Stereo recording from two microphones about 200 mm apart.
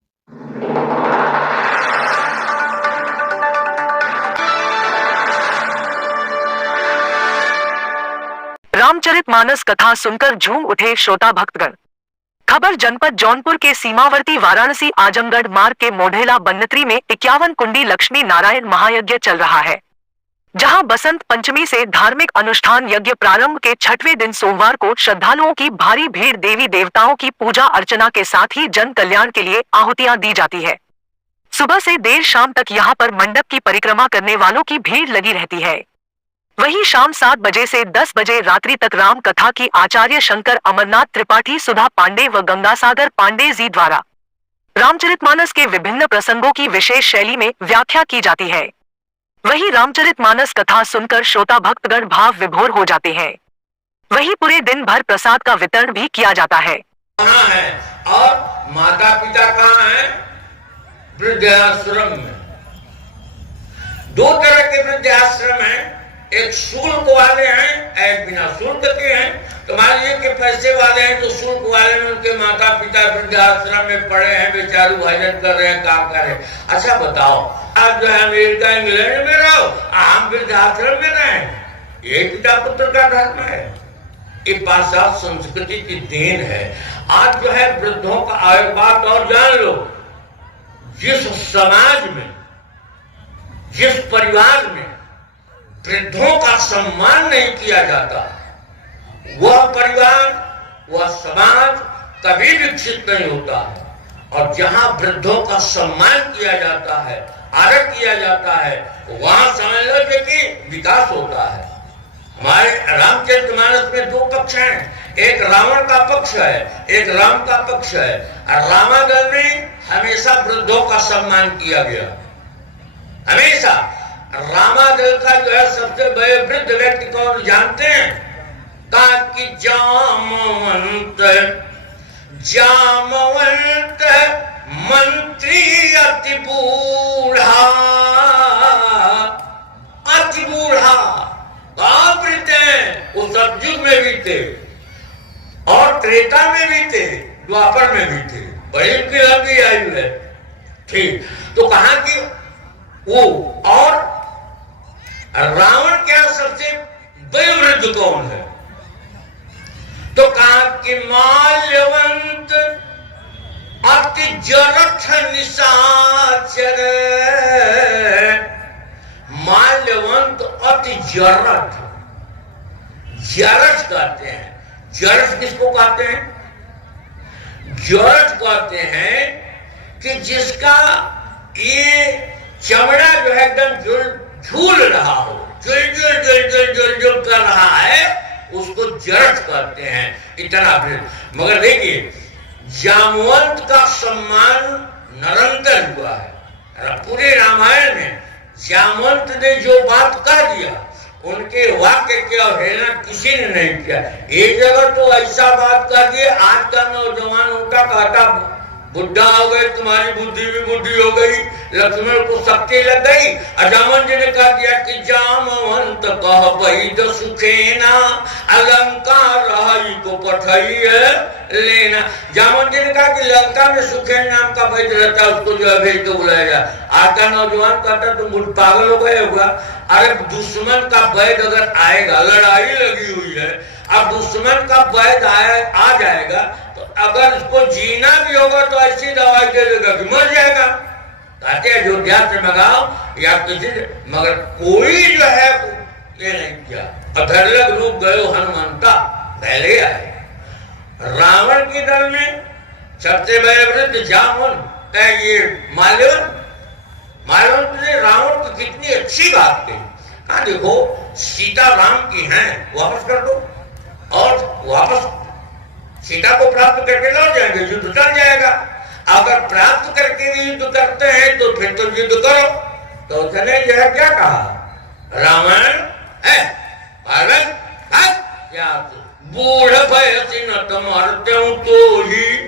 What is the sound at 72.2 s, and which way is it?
Speech, 60° right (ahead or behind).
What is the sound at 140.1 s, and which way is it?
A man's voice, 65° right (ahead or behind).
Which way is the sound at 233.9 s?
60° right (ahead or behind).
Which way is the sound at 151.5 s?
60° right (ahead or behind).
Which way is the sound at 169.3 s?
60° right (ahead or behind).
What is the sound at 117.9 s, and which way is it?
A man's voice, 55° right (ahead or behind).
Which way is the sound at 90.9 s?
60° right (ahead or behind).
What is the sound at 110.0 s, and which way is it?
Speech, 60° right (ahead or behind).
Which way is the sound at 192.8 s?
60° right (ahead or behind).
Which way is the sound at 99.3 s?
60° right (ahead or behind).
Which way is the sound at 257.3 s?
60° right (ahead or behind).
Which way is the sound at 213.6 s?
60° right (ahead or behind).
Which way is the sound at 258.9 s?
60° right (ahead or behind).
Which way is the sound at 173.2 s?
60° right (ahead or behind).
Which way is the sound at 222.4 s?
65° right (ahead or behind).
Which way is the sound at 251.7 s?
65° right (ahead or behind).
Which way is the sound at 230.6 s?
60° right (ahead or behind).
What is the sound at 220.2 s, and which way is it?
Music, 60° right (ahead or behind).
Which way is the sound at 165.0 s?
60° right (ahead or behind).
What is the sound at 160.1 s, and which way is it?
A man's voice, 60° right (ahead or behind).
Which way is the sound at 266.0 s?
60° right (ahead or behind).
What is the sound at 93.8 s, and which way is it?
Speech, 60° right (ahead or behind).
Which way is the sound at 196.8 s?
60° right (ahead or behind).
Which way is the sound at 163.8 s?
60° right (ahead or behind).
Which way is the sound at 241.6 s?
60° right (ahead or behind).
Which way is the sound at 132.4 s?
60° right (ahead or behind).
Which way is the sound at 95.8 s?
60° right (ahead or behind).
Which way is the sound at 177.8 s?
60° right (ahead or behind).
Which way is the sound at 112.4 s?
60° right (ahead or behind).